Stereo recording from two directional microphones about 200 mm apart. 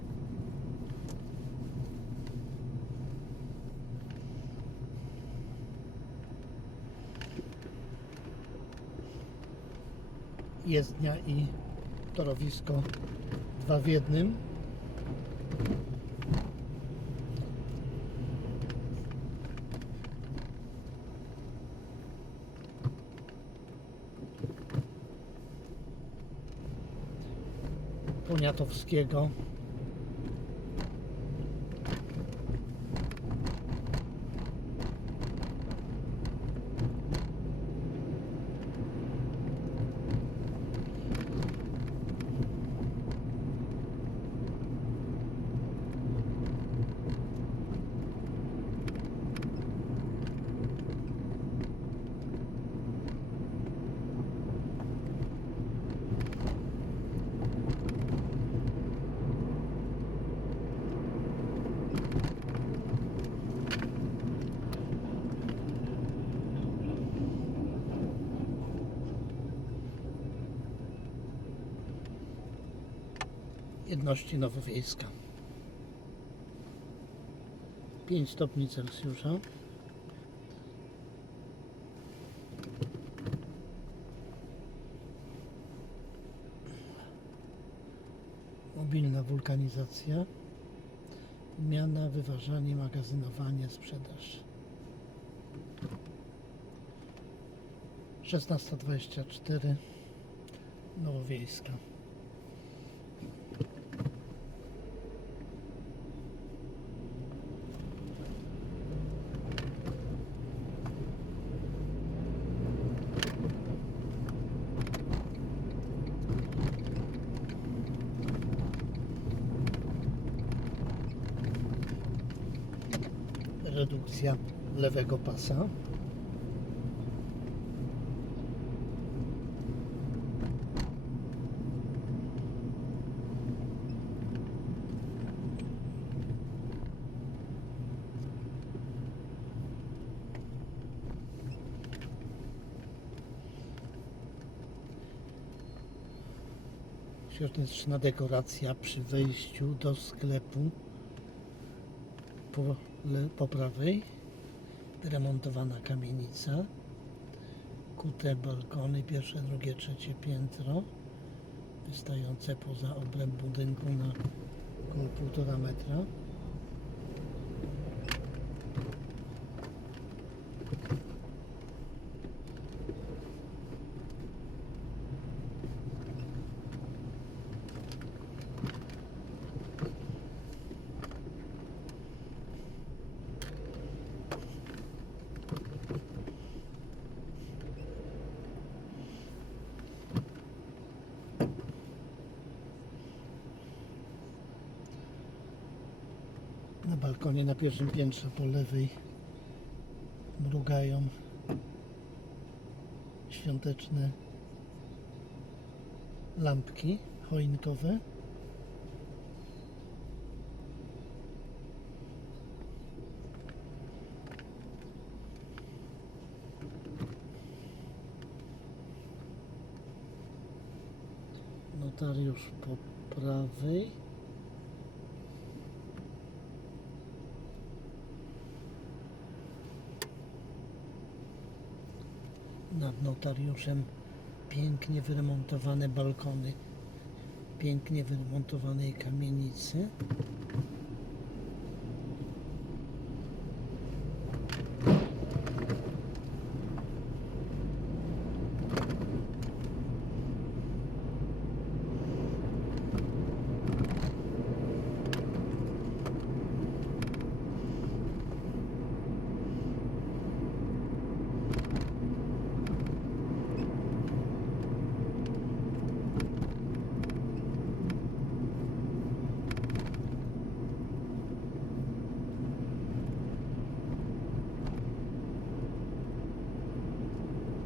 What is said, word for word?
Jezdnia i torowisko dwa w jednym. Poniatowskiego. Jedności Nowowiejska. pięć stopni Celsjusza. Mobilna wulkanizacja. Wymiana, wyważanie, magazynowanie, sprzedaż. szesnasta dwadzieścia cztery Nowowiejska. Redukcja lewego pasa. Świąteczna dekoracja przy wejściu do sklepu po, le, po prawej. Remontowana kamienica. Kute balkony, pierwsze, drugie, trzecie piętro. Wystające poza obręb budynku na około półtora metra. Na balkonie na pierwszym piętrze po lewej mrugają świąteczne lampki choinkowe. Notariusz po prawej. Nad notariuszem pięknie wyremontowane balkony pięknie wyremontowanej kamienicy.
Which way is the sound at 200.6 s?
35° left (ahead or behind).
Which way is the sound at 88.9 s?
30° left (ahead or behind).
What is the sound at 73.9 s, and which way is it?
Speech, 30° left (ahead or behind).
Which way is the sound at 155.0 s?
35° left (ahead or behind).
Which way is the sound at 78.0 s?
25° left (ahead or behind).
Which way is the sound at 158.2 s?
35° left (ahead or behind).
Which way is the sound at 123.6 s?
30° left (ahead or behind).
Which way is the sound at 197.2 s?
25° left (ahead or behind).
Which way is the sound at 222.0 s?
25° left (ahead or behind).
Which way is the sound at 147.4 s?
30° left (ahead or behind).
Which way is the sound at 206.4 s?
35° left (ahead or behind).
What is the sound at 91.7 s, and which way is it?
A man's voice, 30° left (ahead or behind).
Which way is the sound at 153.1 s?
30° left (ahead or behind).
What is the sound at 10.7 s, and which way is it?
Speech, 30° left (ahead or behind).